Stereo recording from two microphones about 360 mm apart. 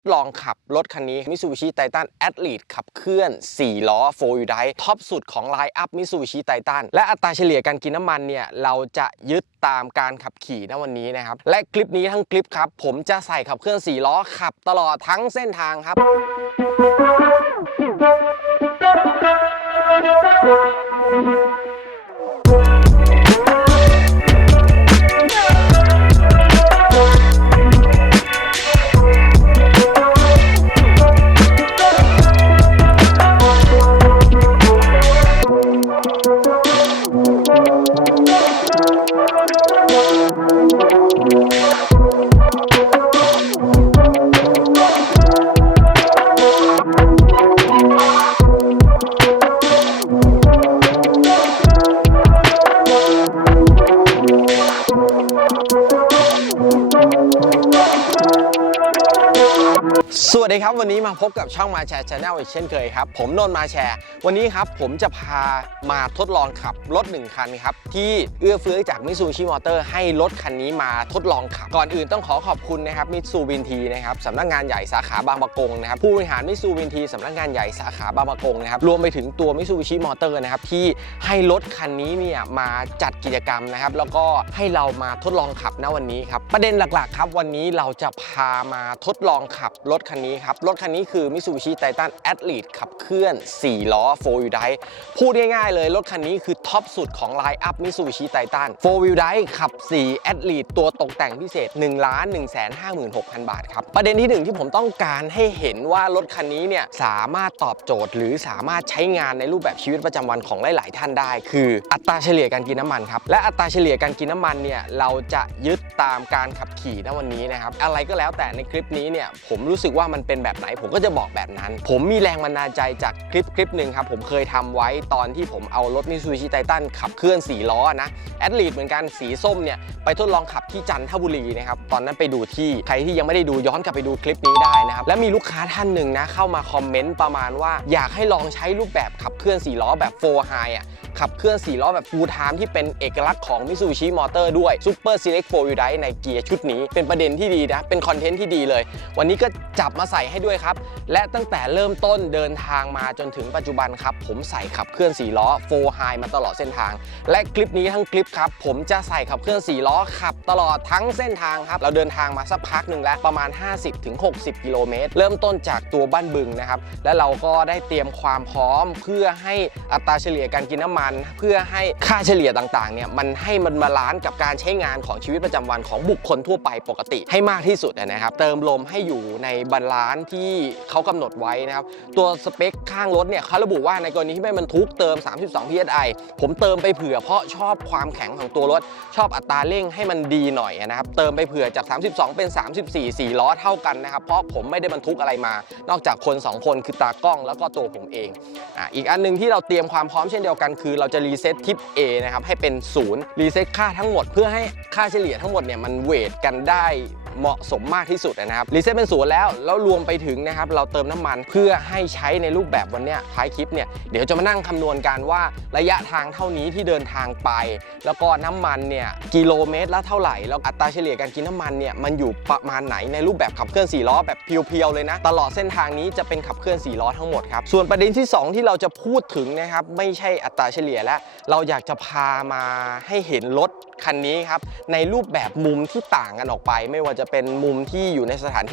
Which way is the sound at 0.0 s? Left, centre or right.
Centre.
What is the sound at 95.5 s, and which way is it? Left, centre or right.
Speech, centre.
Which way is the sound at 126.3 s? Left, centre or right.
Centre.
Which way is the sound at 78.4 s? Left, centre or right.
Centre.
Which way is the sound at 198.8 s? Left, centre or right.
Centre.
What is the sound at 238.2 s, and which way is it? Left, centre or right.
Speech, centre.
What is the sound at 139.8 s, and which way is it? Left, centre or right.
Speech, centre.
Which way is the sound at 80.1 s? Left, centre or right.
Centre.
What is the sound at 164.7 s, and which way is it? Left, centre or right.
Speech, centre.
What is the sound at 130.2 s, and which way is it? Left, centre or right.
Speech, centre.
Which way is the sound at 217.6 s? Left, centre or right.
Centre.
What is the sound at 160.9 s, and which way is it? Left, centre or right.
Speech, centre.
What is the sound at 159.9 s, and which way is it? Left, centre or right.
Speech, centre.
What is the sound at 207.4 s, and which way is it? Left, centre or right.
Speech, centre.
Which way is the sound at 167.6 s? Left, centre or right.
Centre.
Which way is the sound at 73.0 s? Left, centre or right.
Centre.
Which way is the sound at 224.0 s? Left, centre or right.
Centre.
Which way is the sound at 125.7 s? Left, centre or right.
Centre.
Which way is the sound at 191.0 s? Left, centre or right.
Centre.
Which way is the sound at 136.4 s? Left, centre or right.
Centre.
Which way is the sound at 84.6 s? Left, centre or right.
Centre.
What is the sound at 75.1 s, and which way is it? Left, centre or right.
Speech, centre.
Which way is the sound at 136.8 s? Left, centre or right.
Centre.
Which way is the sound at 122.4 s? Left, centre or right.
Centre.